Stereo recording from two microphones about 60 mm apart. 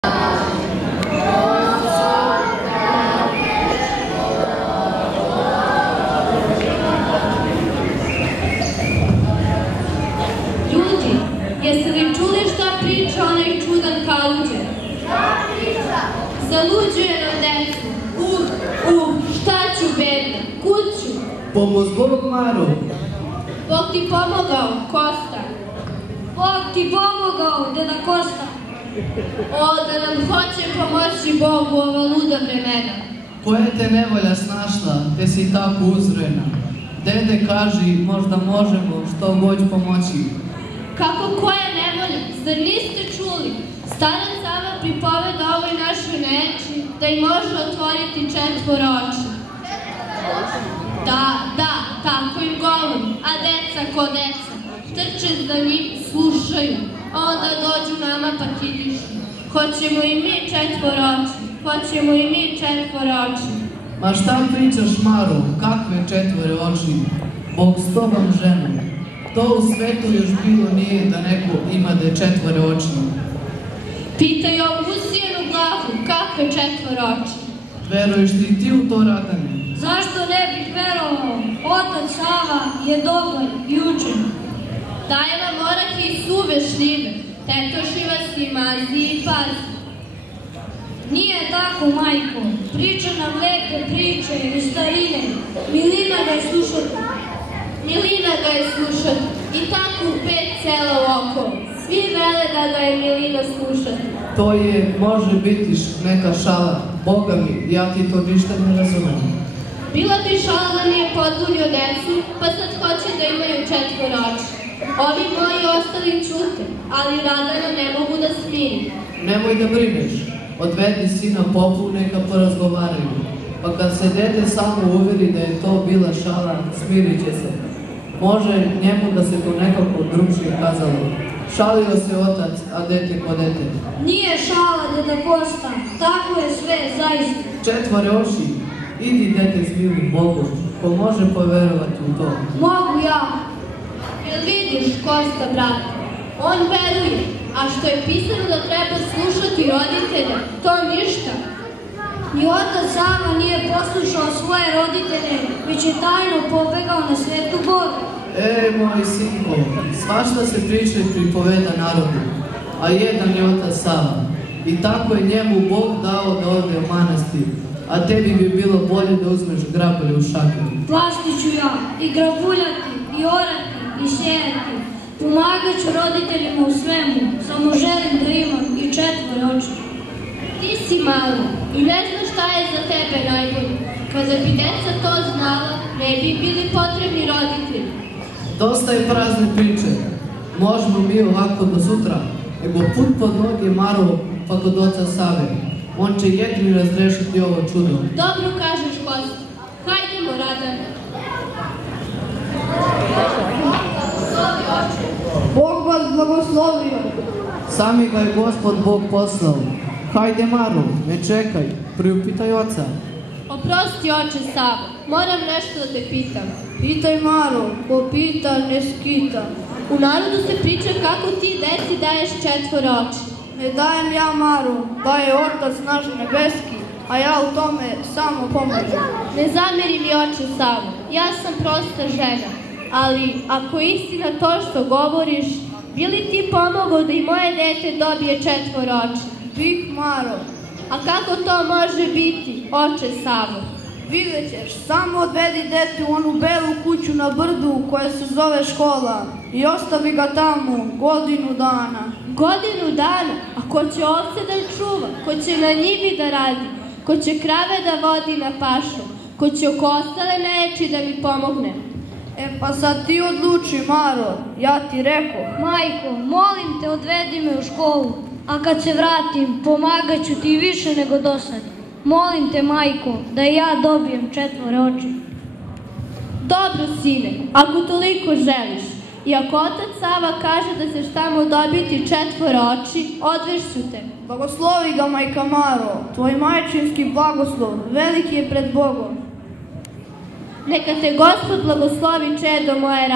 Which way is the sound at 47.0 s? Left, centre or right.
Right.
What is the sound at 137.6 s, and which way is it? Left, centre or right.
A woman's voice, right.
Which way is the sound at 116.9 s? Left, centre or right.
Right.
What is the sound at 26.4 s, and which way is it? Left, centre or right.
A man's voice, right.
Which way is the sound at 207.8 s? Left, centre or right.
Right.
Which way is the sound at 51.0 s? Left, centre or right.
Right.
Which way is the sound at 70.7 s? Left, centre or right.
Right.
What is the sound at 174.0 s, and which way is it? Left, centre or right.
A woman's voice, right.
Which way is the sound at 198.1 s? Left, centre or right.
Right.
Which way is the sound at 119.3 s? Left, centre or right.
Right.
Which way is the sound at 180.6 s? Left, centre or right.
Right.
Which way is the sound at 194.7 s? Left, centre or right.
Right.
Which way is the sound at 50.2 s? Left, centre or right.
Right.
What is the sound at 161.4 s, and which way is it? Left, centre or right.
Speech, right.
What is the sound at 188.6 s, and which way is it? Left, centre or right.
A woman's voice, right.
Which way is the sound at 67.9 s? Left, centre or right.
Right.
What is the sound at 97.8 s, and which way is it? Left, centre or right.
A man's voice, right.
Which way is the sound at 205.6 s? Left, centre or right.
Right.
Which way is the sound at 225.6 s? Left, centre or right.
Right.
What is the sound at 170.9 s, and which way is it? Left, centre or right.
Speech, right.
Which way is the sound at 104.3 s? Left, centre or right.
Right.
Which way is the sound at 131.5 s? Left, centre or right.
Right.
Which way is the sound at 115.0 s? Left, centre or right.
Right.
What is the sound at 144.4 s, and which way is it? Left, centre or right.
A woman's voice, right.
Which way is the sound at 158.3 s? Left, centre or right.
Right.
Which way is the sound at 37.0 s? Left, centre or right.
Right.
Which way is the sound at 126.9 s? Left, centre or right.
Right.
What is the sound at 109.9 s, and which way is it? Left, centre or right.
A man's voice, right.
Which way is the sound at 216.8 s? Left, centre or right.
Right.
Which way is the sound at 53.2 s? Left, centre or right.
Right.